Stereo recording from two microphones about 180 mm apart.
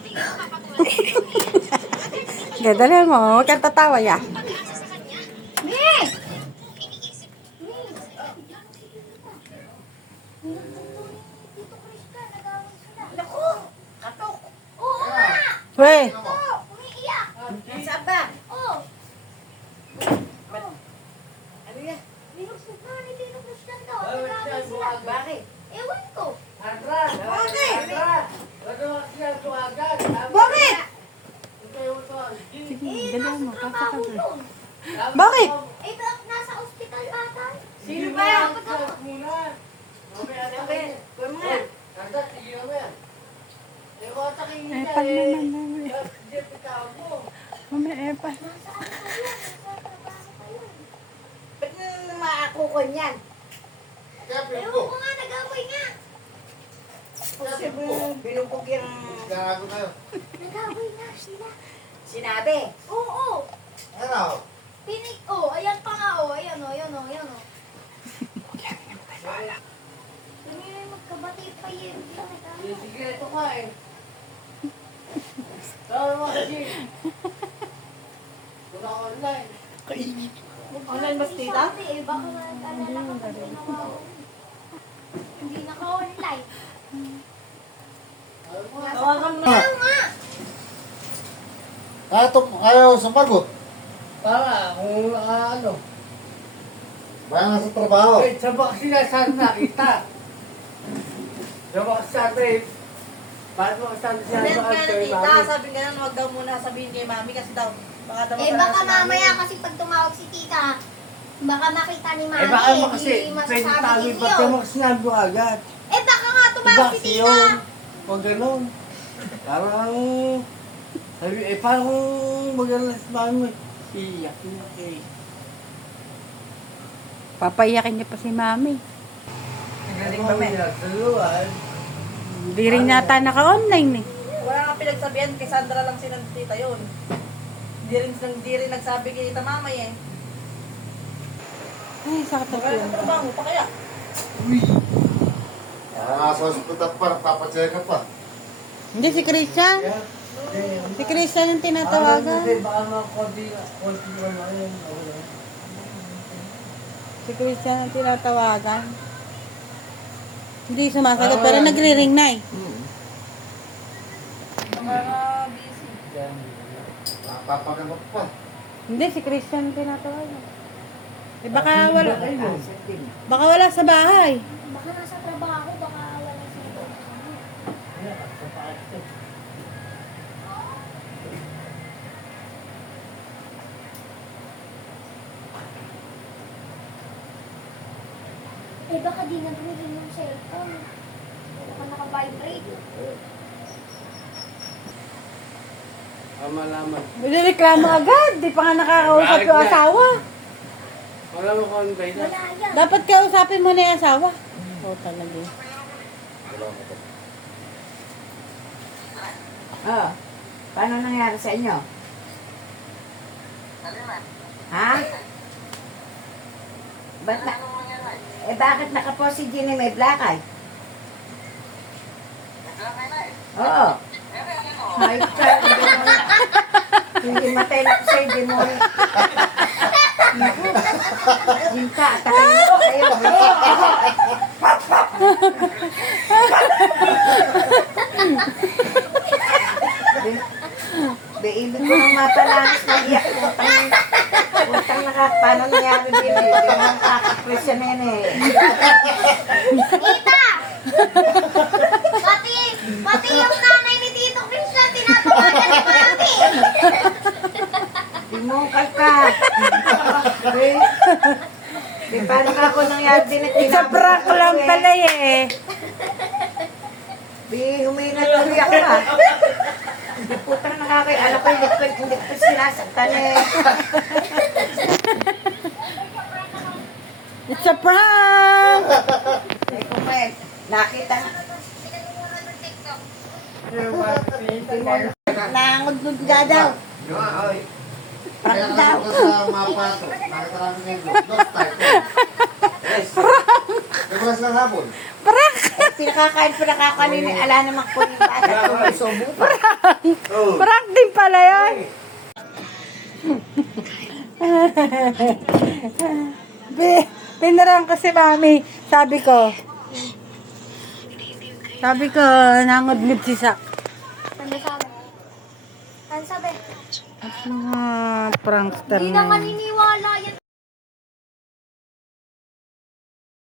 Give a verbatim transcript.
Ganda mo. Huwag kang tatawa ya. Weh. Umiiyak. Saba. Oh. Ano yan? Linux na, linux na daw. Bakit? Ewan ko. Bakit? Bakit? Sige, dala mo. Bakit? Eh, nasa ospital ata. Sino ba yan? Okay, kuha mo nga. Nanda, sige mo yan. Eh, wata kayo nila eh. Jeff, ikaw mo. Mami, epa. Nasaan kayo? Nasaan trabaho kayo? Ba't nang maakukon yan? Ewan ko nga, nag-away nga. Posible binubog yung... Gago tayo. Nag-away nga sila. Sinabi? Oo. Ano? Pinik, oh. Ayan pa nga, oh. Ayan, oh. Ayan, oh. Ayan, oh. Yan, yung pala. Tumingin magkabati pa yun. Yung sigreto ka eh. Tawag mo kasi. Kung ako online. Kainin. Online ba tita? Eh, baka nag-alala ka pa din ako. Hindi naka-online. Tawagan mo na. Ayaw nga. Ayaw sumagot. Para, kung ano. Bayan nga sa trabaho. Eh, sabak sila saan nakita. Sabak sa atin. Bakit mo sabi siya? Then ka na tita, sabi nga na huwag daw muna sabihin kay mami kasi daw. Baka daw eh baka mamaya kasi pag tumawag si tita, baka makita ni mami. Eh baka mo kasi, pwede tabi ba't ka mo sinabi agad. Eh baka nga tumawag si tita. Huwag ganun. Parang, sabi, eh parang huwag ganun si mami. Iyak niya eh. Papayakin niya pa si mami. Galing ba may? Hindi rin nata naka-online eh. Wala nga pinagsabihan, kay Sandra lang sinang tita yun. Hindi rin, hindi rin nagsabi kay tita mamay eh. Ay, sakit na po. Ano ba mo pa kaya? Uy! Ah, sa hospital pa, papacheck up pa. Hindi, si Christian. Yeah. Si Christian yung tinatawagan. Hindi, baka mga konti na yun. Si Christian yung tinatawagan. Hindi sumasagot, pero nagre-ring na eh. Baka busy. Papagamot pa. Hindi, si Christian yung tinatawagan. Eh baka wala, baka wala sa bahay. Baka nasa trabaho, baka wala sa trabaho. Eh baka di na rin yung cellphone. Baka naka-vibrate. Ah, malaman. Nireklamo agad. Di pa nga nakakausap yung asawa. Wala mo kung ba yun? Dapat kausapin mo na yung asawa. Oo, oh, talaga. Oh, paano nangyari sa inyo? Ha? Ba't na... Eh, bakit nakapost si Ginny may black eye? Oo. Ay, God, hindi matay na ko sa'yo, demonyo. Jinta, atakin mo kayo. Beibig ko ng mapalanas na iyak. Utang na ka, paano nangyari din eh. Hindi mo nakakapwesya na yan eh. Tita! Pati, pati yung nanay ni Tito Christian, tinatawagan ni Mami. Di mo ka. Okay? Di paano ka ako nangyari din eh. Isa prank lang pala eh. Di, humina tuloy ako ha. Di putang nakakay. Alam ko yung liquid, hindi ko sinasaktan eh. It's a prank! Ay, kung may nakita nangod-nod ka daw. Prank daw. Prank! Prank! Pinakakain, pinakakain. Ala naman po yung bata. Prank! Prank din pala yun. Pinarang ko si Mami. Sabi ko, sabi ko, nangodlib si Sak. Ano sabi? Ano sabi? At mga prankster na. Hindi naman iniwala yan.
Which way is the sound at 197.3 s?
35° left (ahead or behind).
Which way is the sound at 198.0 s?
15° left (ahead or behind).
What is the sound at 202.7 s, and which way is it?
A woman's voice, 30° left (ahead or behind).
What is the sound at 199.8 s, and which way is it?
Speech, 25° left (ahead or behind).